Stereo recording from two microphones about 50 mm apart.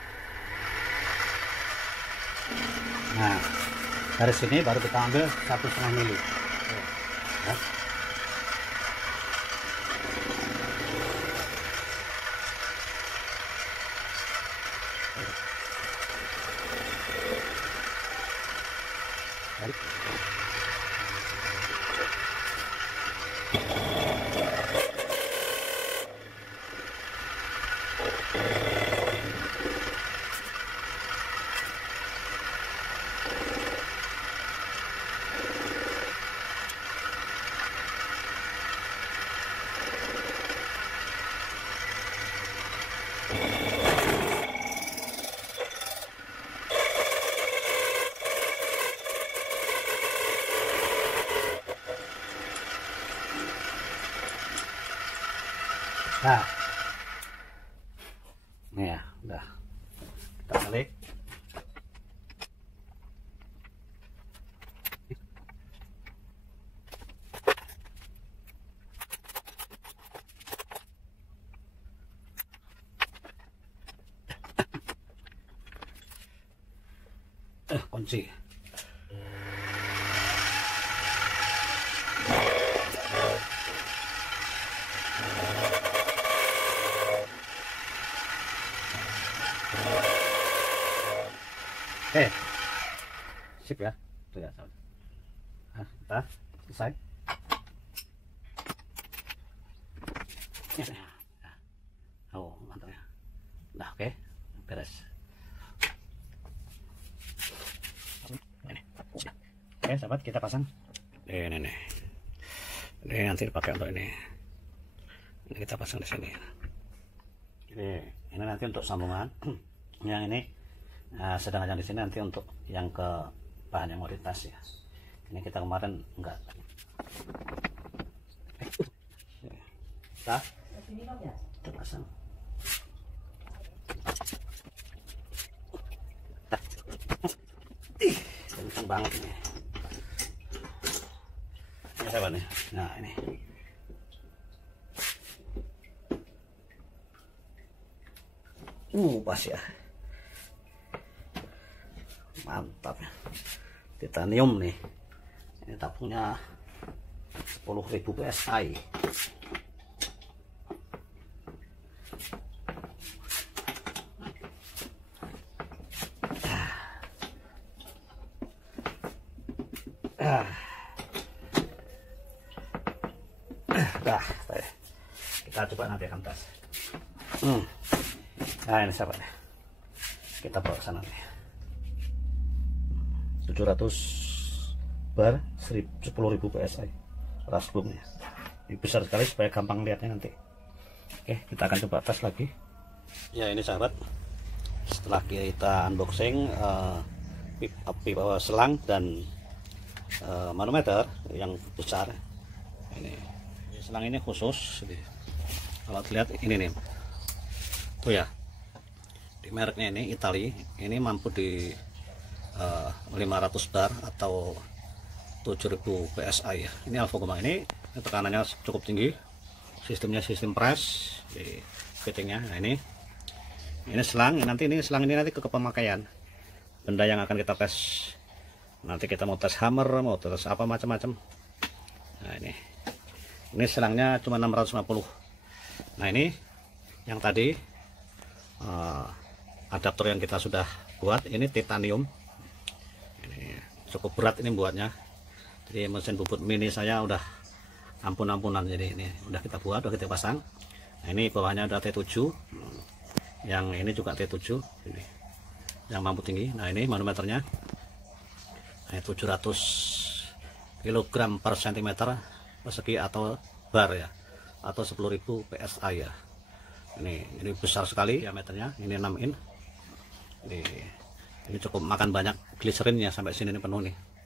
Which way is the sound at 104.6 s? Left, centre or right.
Centre.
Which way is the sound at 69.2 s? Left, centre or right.
Right.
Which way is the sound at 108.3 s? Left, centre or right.
Right.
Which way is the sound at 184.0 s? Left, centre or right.
Centre.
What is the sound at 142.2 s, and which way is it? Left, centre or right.
Speech, right.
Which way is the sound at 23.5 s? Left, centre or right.
Centre.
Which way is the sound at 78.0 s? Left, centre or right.
Centre.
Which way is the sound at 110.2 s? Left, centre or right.
Right.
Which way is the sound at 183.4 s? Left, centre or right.
Right.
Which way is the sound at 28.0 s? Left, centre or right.
Centre.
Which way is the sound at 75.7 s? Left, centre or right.
Left.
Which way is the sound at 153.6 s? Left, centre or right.
Right.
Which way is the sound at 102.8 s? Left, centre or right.
Centre.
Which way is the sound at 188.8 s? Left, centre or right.
Right.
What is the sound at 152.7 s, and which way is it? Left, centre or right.
Speech, right.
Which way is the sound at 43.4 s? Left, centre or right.
Centre.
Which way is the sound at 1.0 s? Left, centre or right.
Centre.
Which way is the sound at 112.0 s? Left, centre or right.
Centre.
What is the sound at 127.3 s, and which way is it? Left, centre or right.
Vehicle, left.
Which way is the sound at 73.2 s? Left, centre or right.
Centre.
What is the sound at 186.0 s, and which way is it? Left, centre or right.
Speech, centre.